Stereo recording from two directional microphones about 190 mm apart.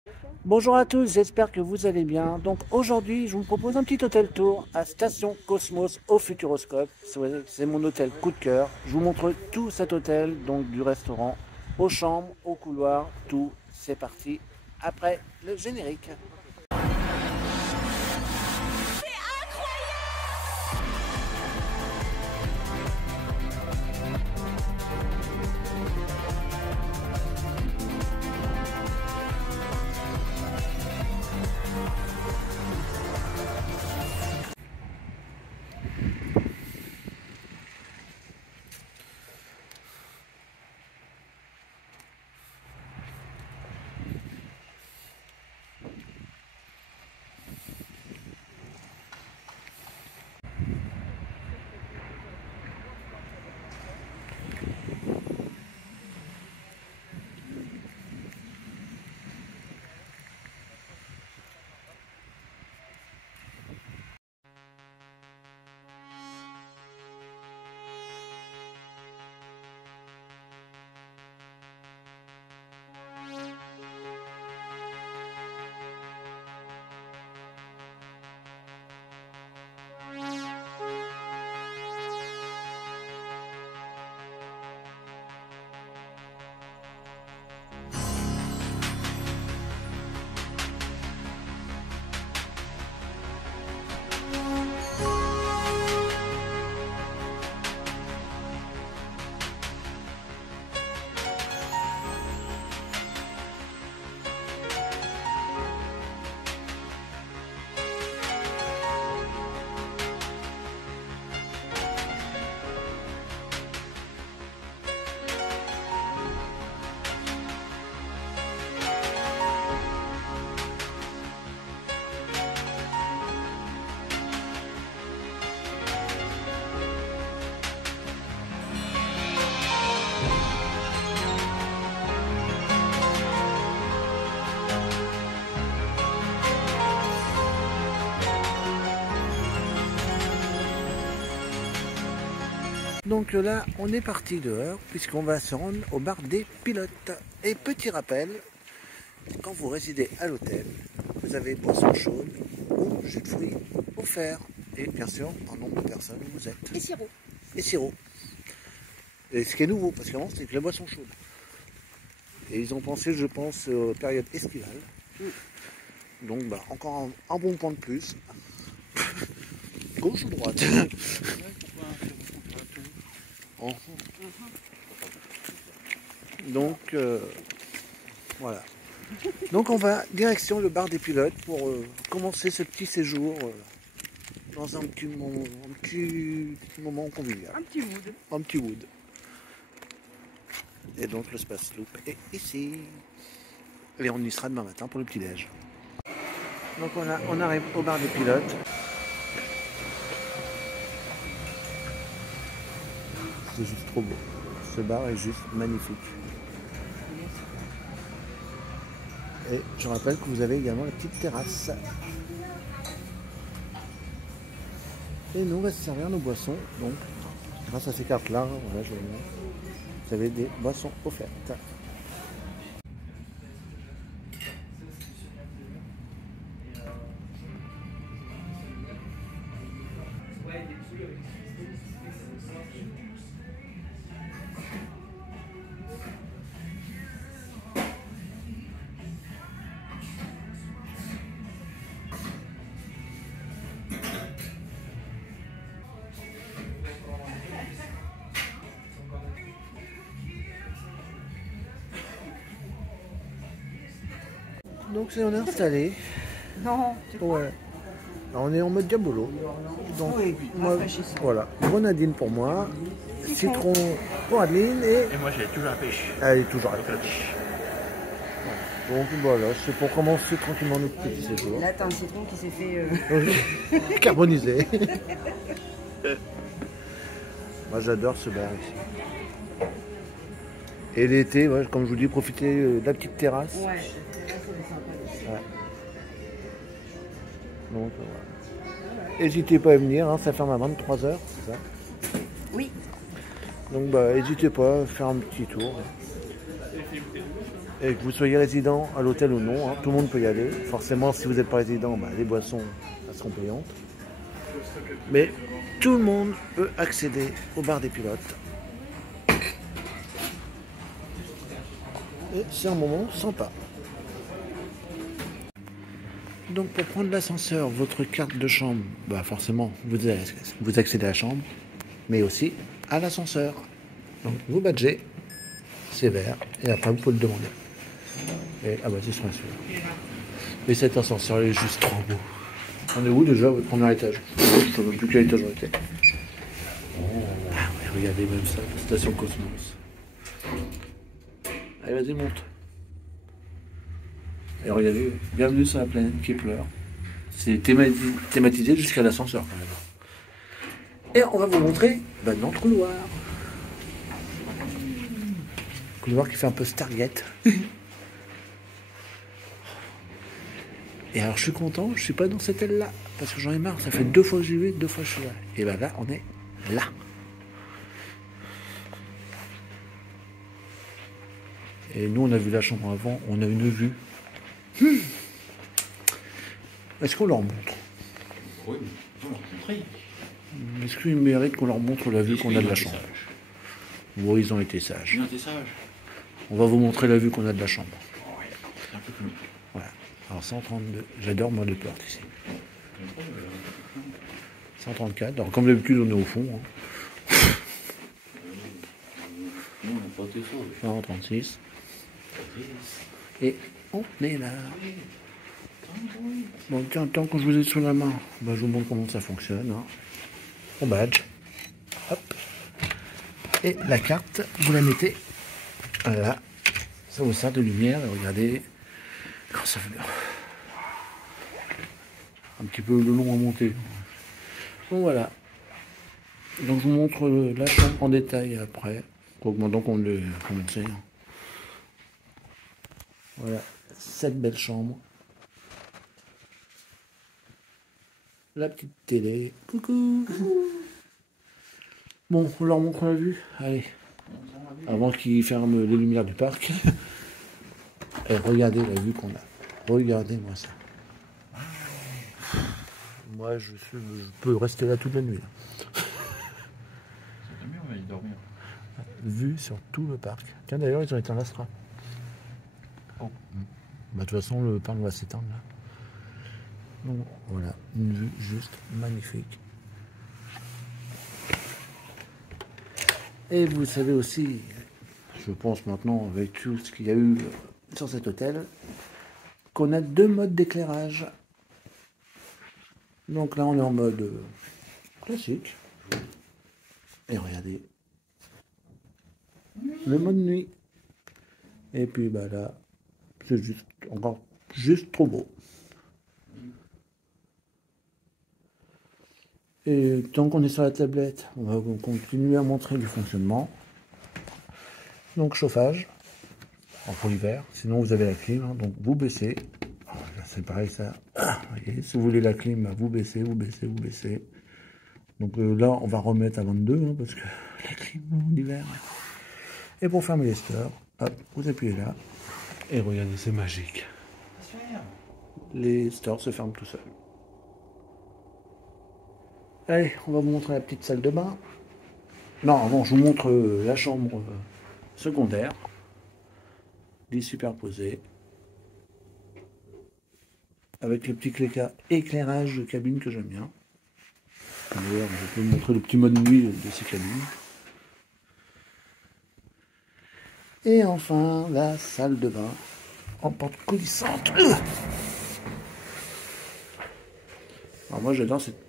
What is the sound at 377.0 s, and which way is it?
Speech, 20° left (ahead or behind).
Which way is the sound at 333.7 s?
Centre (ahead or behind).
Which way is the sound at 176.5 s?
Centre (ahead or behind).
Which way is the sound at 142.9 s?
Centre (ahead or behind).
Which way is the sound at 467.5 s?
20° right (ahead or behind).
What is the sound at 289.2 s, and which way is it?
Speech, 10° right (ahead or behind).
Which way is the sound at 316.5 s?
Centre (ahead or behind).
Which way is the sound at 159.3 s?
15° left (ahead or behind).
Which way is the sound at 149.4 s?
10° left (ahead or behind).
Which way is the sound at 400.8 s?
5° left (ahead or behind).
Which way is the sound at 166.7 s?
15° left (ahead or behind).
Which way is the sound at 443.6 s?
30° right (ahead or behind).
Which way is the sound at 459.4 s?
15° right (ahead or behind).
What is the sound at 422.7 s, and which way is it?
Speech, 5° left (ahead or behind).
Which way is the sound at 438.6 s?
25° right (ahead or behind).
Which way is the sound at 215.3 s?
25° right (ahead or behind).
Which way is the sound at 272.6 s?
45° left (ahead or behind).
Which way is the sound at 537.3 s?
Centre (ahead or behind).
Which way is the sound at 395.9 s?
5° left (ahead or behind).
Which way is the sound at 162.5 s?
5° left (ahead or behind).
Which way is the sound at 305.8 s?
Centre (ahead or behind).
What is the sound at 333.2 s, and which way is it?
Speech, 15° left (ahead or behind).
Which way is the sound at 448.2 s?
25° right (ahead or behind).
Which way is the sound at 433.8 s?
15° right (ahead or behind).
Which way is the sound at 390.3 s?
5° left (ahead or behind).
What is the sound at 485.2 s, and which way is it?
Speech, 25° right (ahead or behind).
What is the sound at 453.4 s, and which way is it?
Speech, 10° right (ahead or behind).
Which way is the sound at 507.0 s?
Centre (ahead or behind).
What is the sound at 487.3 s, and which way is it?
Speech, 20° right (ahead or behind).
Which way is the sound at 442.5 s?
15° right (ahead or behind).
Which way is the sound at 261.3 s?
10° right (ahead or behind).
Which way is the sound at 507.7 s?
10° left (ahead or behind).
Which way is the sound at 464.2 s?
20° right (ahead or behind).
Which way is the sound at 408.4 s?
10° left (ahead or behind).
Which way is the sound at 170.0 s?
10° right (ahead or behind).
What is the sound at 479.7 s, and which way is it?
Speech, 10° right (ahead or behind).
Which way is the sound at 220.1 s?
10° right (ahead or behind).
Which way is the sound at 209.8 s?
25° right (ahead or behind).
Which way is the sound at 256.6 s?
Centre (ahead or behind).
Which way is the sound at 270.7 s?
25° right (ahead or behind).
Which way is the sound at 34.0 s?
Centre (ahead or behind).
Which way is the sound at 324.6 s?
Centre (ahead or behind).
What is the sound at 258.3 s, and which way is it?
Speech, 20° right (ahead or behind).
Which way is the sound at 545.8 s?
20° right (ahead or behind).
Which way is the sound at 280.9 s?
10° left (ahead or behind).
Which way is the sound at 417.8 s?
5° right (ahead or behind).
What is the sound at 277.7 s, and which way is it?
Speech, 15° right (ahead or behind).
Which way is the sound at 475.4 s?
Centre (ahead or behind).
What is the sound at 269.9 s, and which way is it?
Speech, 15° right (ahead or behind).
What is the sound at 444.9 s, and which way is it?
Speech, 35° right (ahead or behind).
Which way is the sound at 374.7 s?
5° left (ahead or behind).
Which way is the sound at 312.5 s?
15° right (ahead or behind).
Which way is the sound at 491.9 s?
15° right (ahead or behind).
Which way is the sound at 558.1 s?
Centre (ahead or behind).